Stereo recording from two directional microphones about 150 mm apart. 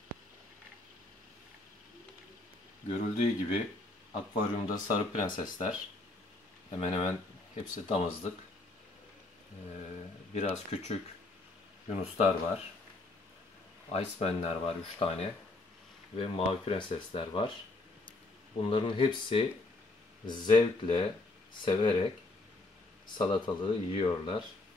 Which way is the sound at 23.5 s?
40° left (ahead or behind).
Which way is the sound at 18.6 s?
35° left (ahead or behind).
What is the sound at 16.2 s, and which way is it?
Speech, 40° left (ahead or behind).